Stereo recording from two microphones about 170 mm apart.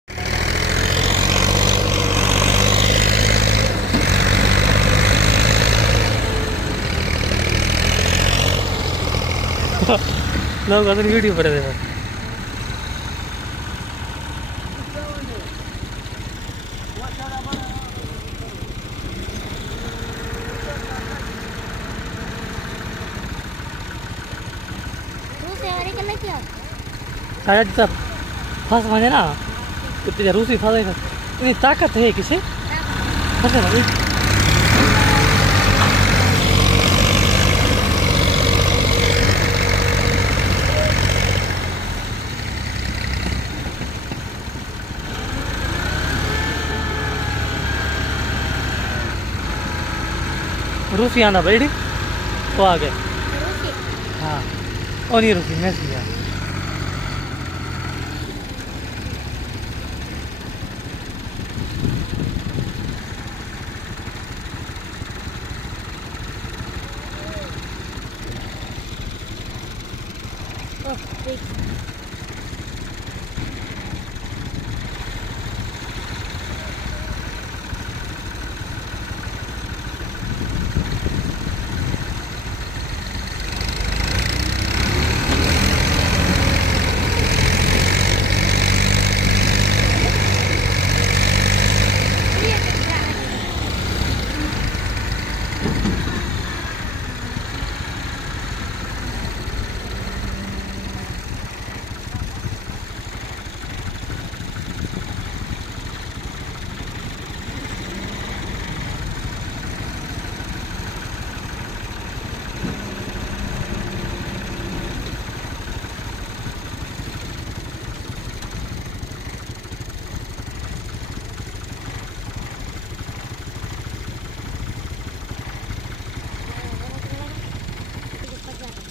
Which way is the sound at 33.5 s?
35° right (ahead or behind).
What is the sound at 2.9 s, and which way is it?
Vehicle, 55° right (ahead or behind).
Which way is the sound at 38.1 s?
30° right (ahead or behind).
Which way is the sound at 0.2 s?
90° right.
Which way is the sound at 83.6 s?
80° right.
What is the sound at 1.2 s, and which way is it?
Vehicle, 20° right (ahead or behind).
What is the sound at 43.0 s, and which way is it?
Vehicle, 75° right (ahead or behind).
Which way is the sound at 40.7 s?
90° right.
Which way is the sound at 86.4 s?
80° right.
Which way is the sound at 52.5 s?
5° left (ahead or behind).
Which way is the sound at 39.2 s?
70° right (ahead or behind).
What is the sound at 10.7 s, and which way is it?
Speech, 15° right (ahead or behind).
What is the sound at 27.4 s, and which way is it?
Speech, 20° right (ahead or behind).